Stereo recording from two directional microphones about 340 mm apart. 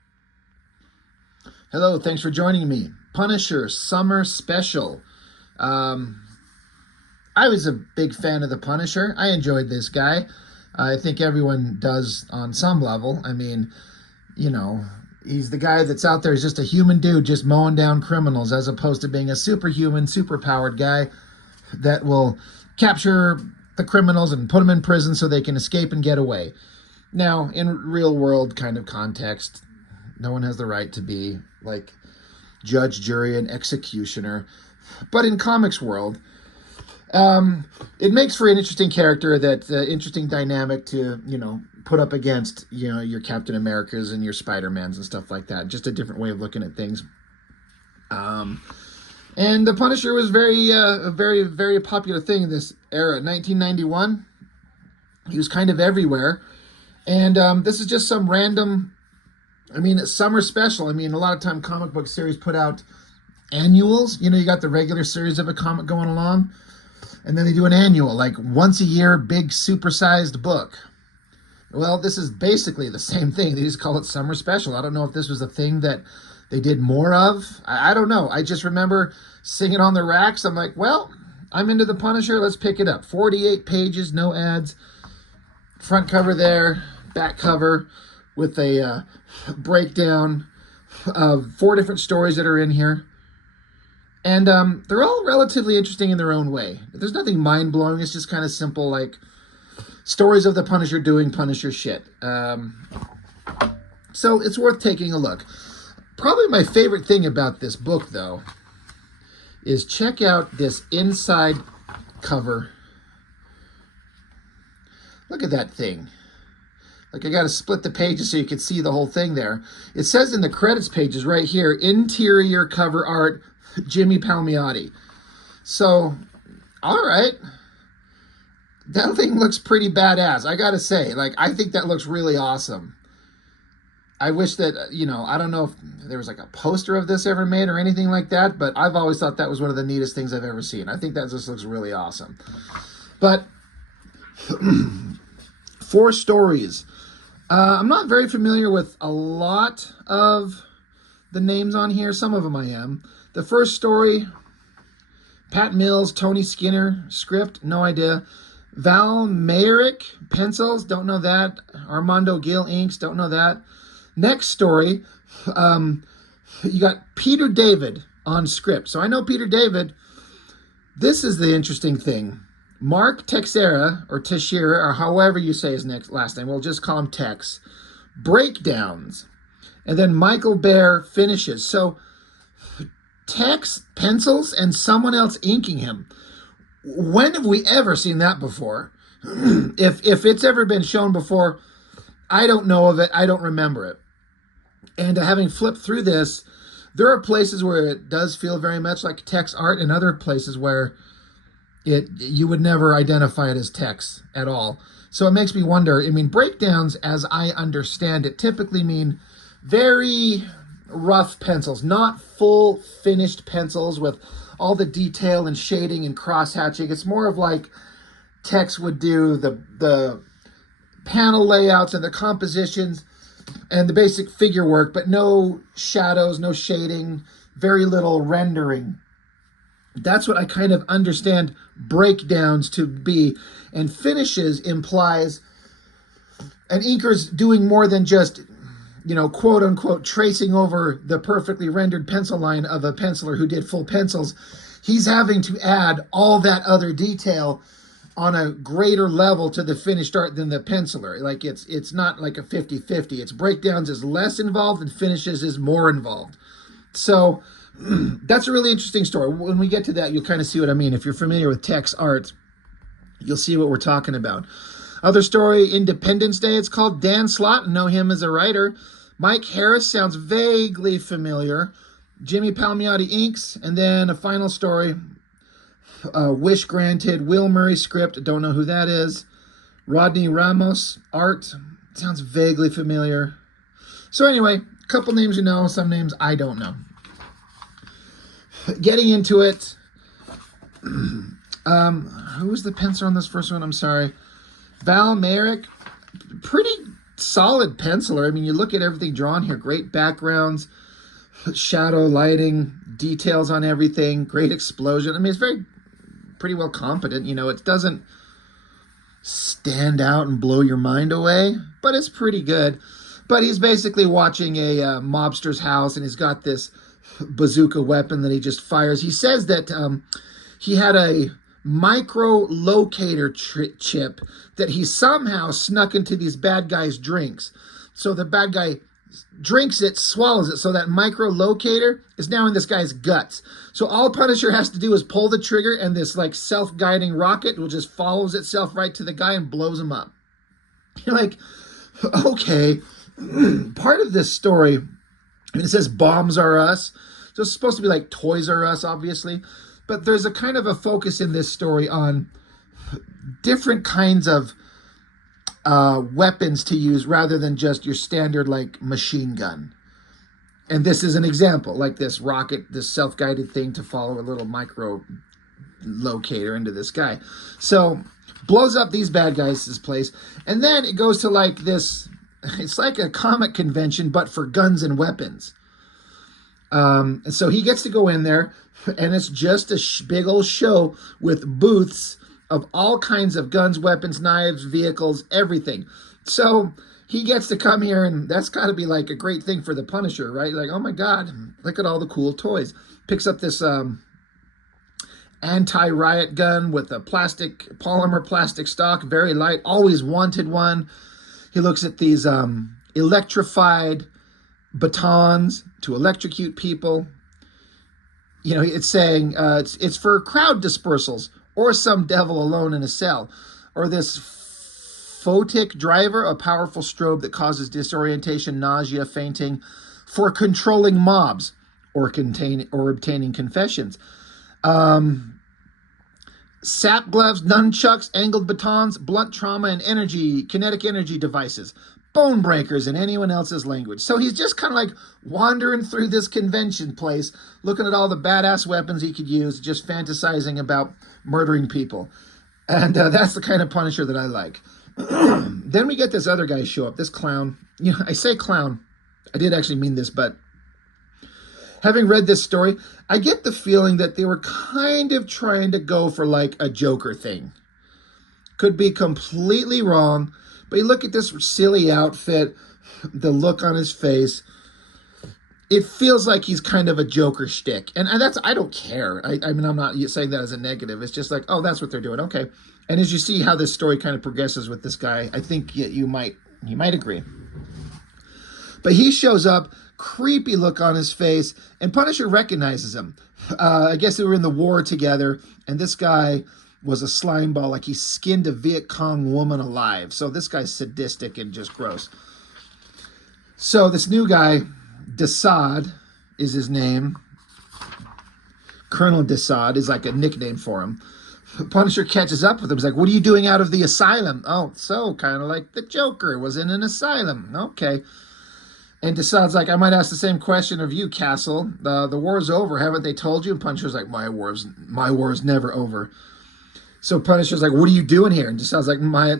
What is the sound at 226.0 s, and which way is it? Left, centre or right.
Speech, centre.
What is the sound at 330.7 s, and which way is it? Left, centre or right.
Speech, centre.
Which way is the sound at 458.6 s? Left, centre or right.
Centre.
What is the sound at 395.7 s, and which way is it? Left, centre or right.
Speech, centre.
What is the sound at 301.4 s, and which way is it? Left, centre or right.
Speech, centre.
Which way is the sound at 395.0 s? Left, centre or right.
Centre.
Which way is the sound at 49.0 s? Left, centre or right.
Centre.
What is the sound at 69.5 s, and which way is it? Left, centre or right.
Speech, centre.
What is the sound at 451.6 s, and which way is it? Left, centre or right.
Speech, centre.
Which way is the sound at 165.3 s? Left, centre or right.
Right.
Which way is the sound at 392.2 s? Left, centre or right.
Centre.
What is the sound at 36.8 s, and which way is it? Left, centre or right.
Speech, centre.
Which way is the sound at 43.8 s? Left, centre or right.
Centre.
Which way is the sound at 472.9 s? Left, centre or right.
Centre.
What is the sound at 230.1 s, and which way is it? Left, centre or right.
Speech, centre.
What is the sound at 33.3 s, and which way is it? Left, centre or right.
Speech, centre.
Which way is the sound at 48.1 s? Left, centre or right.
Centre.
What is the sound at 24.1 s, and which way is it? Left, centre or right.
Speech, centre.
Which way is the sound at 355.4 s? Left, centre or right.
Centre.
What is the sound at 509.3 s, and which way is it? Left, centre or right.
Speech, centre.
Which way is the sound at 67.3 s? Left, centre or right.
Centre.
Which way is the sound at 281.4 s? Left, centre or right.
Right.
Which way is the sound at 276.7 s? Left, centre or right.
Right.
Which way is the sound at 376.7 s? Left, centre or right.
Centre.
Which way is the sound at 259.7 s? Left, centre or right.
Centre.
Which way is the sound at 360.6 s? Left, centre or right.
Centre.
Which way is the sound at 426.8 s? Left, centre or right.
Centre.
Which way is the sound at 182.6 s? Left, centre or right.
Centre.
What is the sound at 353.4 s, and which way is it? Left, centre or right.
Speech, centre.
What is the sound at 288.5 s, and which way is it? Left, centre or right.
Speech, right.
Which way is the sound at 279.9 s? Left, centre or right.
Right.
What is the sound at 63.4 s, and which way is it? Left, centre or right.
Speech, centre.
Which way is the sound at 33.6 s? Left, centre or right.
Centre.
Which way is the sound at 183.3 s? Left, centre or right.
Centre.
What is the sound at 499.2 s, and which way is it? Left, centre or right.
Speech, right.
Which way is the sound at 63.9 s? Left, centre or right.
Centre.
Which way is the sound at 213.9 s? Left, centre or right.
Centre.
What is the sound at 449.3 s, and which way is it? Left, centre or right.
Speech, centre.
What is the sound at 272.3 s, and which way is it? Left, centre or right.
Speech, centre.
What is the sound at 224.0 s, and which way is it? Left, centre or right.
Speech, centre.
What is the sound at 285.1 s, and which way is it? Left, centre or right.
Speech, centre.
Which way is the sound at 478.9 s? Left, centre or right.
Right.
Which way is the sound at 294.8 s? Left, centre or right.
Centre.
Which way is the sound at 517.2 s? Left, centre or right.
Centre.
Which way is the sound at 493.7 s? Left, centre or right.
Centre.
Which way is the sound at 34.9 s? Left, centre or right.
Centre.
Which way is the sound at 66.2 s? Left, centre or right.
Centre.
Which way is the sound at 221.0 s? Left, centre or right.
Centre.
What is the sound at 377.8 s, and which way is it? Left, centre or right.
Speech, centre.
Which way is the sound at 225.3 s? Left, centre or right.
Centre.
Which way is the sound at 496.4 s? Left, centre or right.
Centre.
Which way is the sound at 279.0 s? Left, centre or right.
Right.